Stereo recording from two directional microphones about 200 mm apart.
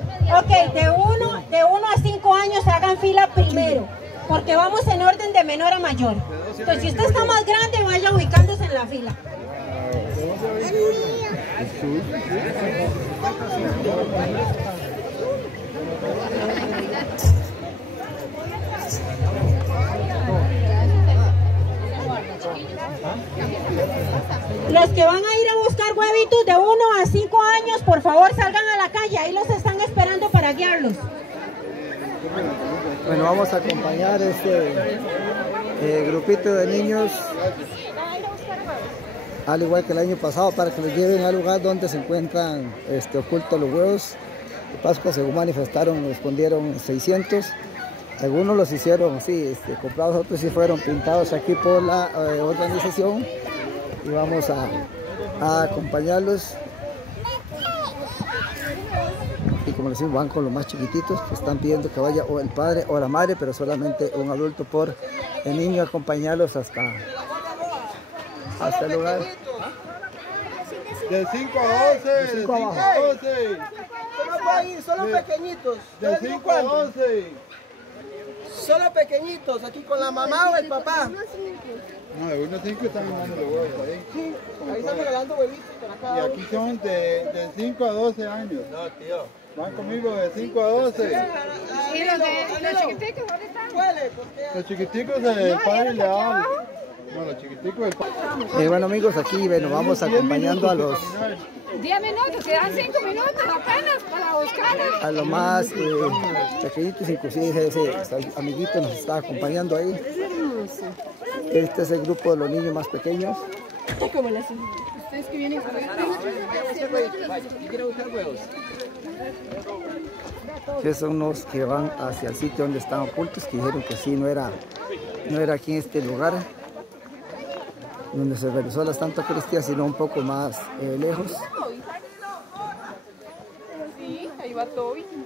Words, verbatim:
Ok, de uno, de uno a cinco años hagan fila primero, porque vamos en orden de menor a mayor. Entonces, si usted está más grande, vaya ubicándose en la fila. Los que van a ir a buscar huevitos de uno a cinco años, por favor salgan a la calle, ahí los están esperando para guiarlos. Bueno, vamos a acompañar este eh, grupito de niños, al igual que el año pasado, para que los lleven al lugar donde se encuentran este, ocultos los huevos de Pascua. Según manifestaron, respondieron seiscientos. Algunos los hicieron sí, este, comprados, otros sí fueron pintados aquí por la eh, organización. Y vamos a, a acompañarlos. Y como les decimos, van con los más chiquititos, que están pidiendo que vaya o el padre o la madre, pero solamente un adulto por el niño, acompañarlos hasta, hasta el lugar. De cinco a once, de cinco a doce. Solo pequeñitos. De cinco a once. Solo pequeñitos, aquí con la mamá o el papá. No, de uno a cinco están dando los huevos ahí. Sí, ahí están regalando huevitos para acá. Y aquí son de, de cinco a doce años. No, tío. Van conmigo de cinco a doce. ¿Y los, de, los chiquiticos dónde están? Los chiquiticos del padre le habla. No, los chiquiticos del padre. Eh, bueno amigos, aquí bueno, vamos acompañando a los... diez minutos, quedan cinco minutos apenas para buscarlos. A los más eh, pequeñitos, inclusive ese, ese amiguito nos está acompañando ahí. Este es el grupo de los niños más pequeños. Ustedes que vienen para acá. ¿Quieren buscar huevos? Que son los que van hacia el sitio donde están ocultos, que dijeron que sí, no era, no era aquí en este lugar donde se realizó la Santa Eucaristía, sino un poco más eh, lejos. Sí, ahí va Toby.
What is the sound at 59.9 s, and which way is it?
Speech, 25° left (ahead or behind).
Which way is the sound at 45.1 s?
25° left (ahead or behind).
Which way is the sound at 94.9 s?
Centre (ahead or behind).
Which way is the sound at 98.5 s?
5° right (ahead or behind).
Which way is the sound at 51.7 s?
25° left (ahead or behind).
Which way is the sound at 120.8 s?
Centre (ahead or behind).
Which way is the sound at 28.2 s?
5° right (ahead or behind).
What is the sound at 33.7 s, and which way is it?
Speech, 35° left (ahead or behind).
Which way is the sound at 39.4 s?
20° left (ahead or behind).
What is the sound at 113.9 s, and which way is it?
Speech, 25° right (ahead or behind).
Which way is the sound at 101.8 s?
30° left (ahead or behind).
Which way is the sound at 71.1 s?
35° left (ahead or behind).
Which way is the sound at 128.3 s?
25° right (ahead or behind).